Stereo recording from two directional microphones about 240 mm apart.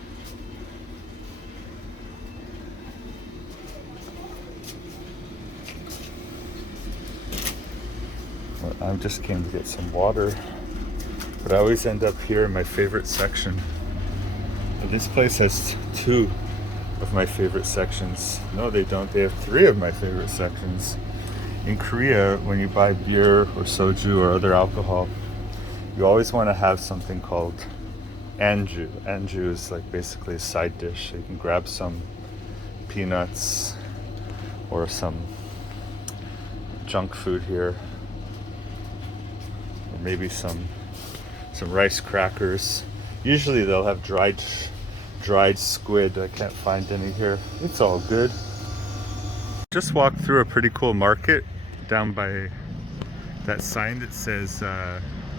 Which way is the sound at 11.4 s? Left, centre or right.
Centre.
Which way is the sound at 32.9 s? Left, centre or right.
Centre.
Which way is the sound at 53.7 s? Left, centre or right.
Centre.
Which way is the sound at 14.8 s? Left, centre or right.
Right.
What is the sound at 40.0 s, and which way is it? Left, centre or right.
Speech, centre.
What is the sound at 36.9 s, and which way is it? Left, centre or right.
Speech, centre.